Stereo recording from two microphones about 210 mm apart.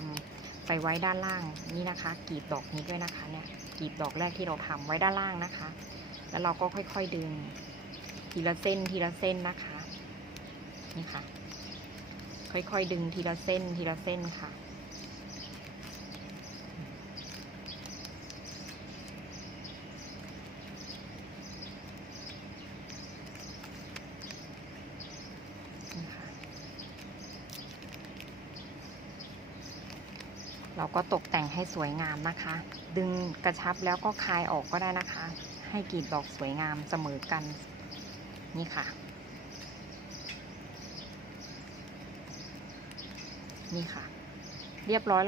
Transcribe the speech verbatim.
ไปไว้ด้านล่างนี่นะคะกรีบดอกนี้ด้วยนะคะเนี่ยกรีบดอกแรกที่เราทำไว้ด้านล่างนะคะแล้วเราก็ค่อยๆดึงทีละเส้นทีละเส้นนะคะนี่ค่ะค่อยๆดึงทีละเส้นทีละเส้นค่ะเราก็ตกแต่งให้สวยงามนะคะดึงกระชับแล้วก็คลายออกก็ได้นะคะให้กลีบดอกสวยงามเสมอกันนี่ค่ะนี่ค่ะเรียบร้อย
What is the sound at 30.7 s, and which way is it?
Speech, 15° right (ahead or behind).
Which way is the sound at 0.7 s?
20° right (ahead or behind).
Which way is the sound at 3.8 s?
20° right (ahead or behind).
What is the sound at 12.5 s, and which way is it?
Speech, 20° right (ahead or behind).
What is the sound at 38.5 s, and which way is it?
Speech, 15° right (ahead or behind).